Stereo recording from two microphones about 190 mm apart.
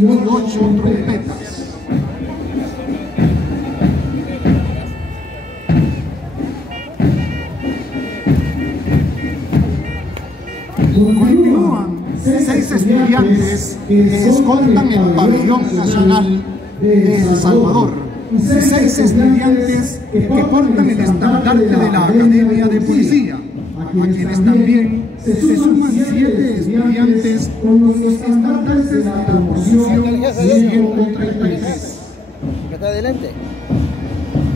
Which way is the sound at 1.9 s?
65° left (ahead or behind).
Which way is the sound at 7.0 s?
55° left (ahead or behind).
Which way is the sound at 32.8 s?
60° left (ahead or behind).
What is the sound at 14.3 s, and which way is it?
Speech, 20° right (ahead or behind).